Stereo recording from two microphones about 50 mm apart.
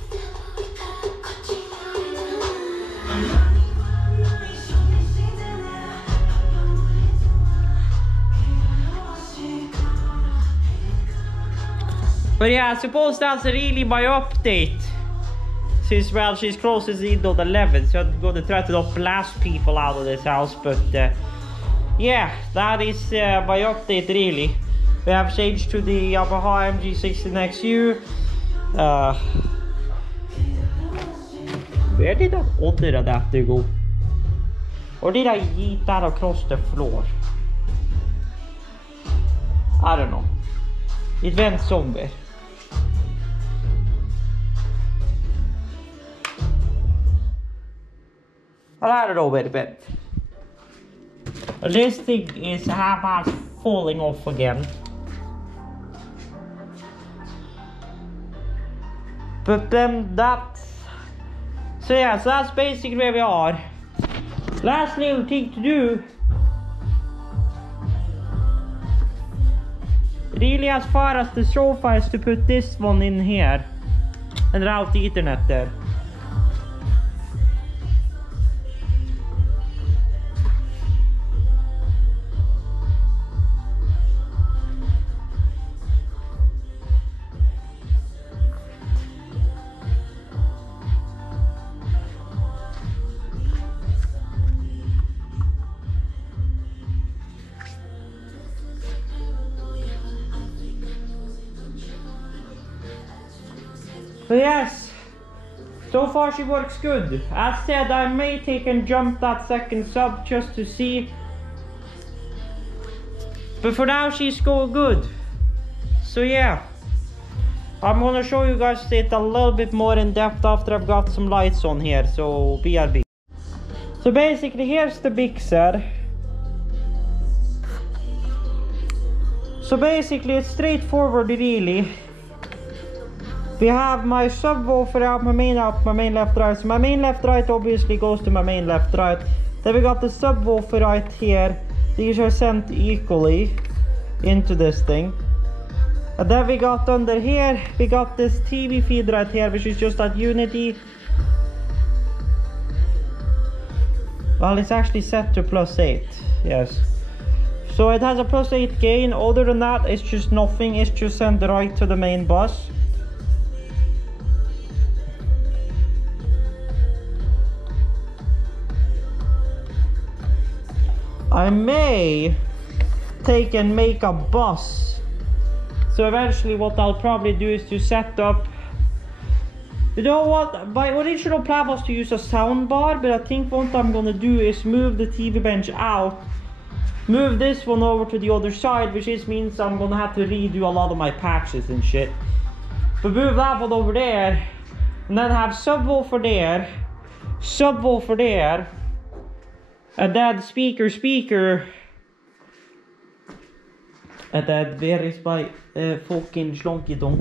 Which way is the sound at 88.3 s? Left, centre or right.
Left.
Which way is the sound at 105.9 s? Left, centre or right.
Right.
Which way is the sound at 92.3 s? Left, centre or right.
Left.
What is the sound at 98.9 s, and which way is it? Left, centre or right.
Music, centre.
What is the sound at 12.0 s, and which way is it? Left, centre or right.
A man's voice, centre.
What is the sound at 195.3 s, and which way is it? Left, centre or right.
A man's voice, right.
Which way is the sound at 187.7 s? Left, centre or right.
Right.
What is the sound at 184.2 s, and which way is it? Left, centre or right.
Speech, centre.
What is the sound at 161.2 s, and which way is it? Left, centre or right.
Speech, left.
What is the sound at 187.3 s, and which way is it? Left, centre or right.
A woman's voice, centre.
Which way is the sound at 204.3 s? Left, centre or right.
Right.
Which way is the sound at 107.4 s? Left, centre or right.
Right.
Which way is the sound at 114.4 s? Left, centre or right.
Left.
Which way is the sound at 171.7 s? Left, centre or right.
Right.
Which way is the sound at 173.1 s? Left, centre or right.
Right.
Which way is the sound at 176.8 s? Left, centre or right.
Centre.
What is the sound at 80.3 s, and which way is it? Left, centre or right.
Music, centre.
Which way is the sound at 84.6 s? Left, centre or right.
Centre.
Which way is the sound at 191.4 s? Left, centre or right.
Left.